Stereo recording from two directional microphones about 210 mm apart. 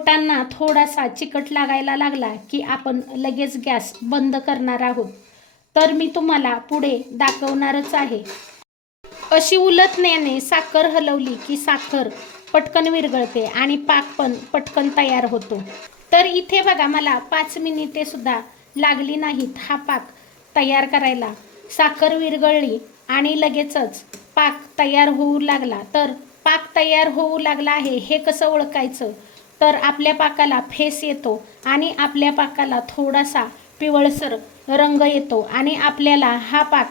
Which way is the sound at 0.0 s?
40° left (ahead or behind).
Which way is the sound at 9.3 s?
40° left (ahead or behind).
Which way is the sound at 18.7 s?
45° left (ahead or behind).